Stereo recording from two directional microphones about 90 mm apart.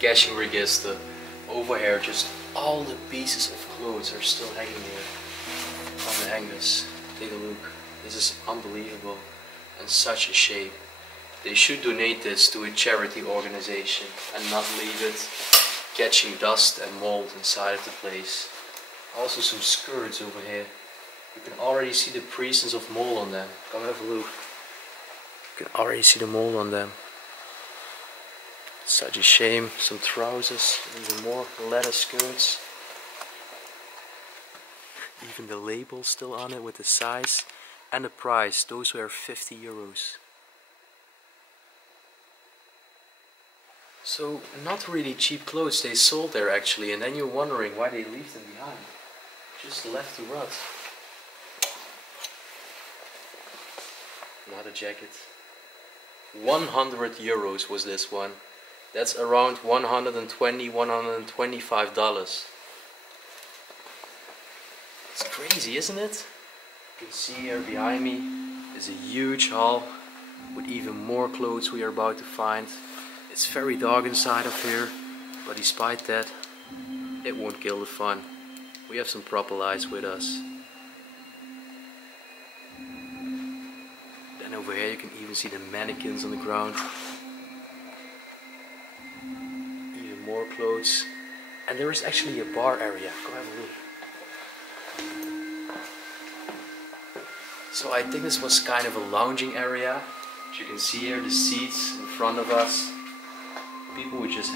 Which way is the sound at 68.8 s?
20° left (ahead or behind).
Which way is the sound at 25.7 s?
20° left (ahead or behind).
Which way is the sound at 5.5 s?
Centre (ahead or behind).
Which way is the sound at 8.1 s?
Centre (ahead or behind).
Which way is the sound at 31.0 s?
Centre (ahead or behind).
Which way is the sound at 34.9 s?
15° left (ahead or behind).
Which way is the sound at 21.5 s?
5° left (ahead or behind).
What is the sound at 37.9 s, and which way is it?
Speech, 25° left (ahead or behind).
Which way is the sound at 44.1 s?
5° left (ahead or behind).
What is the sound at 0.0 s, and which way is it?
Speech, 5° left (ahead or behind).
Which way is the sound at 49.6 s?
Centre (ahead or behind).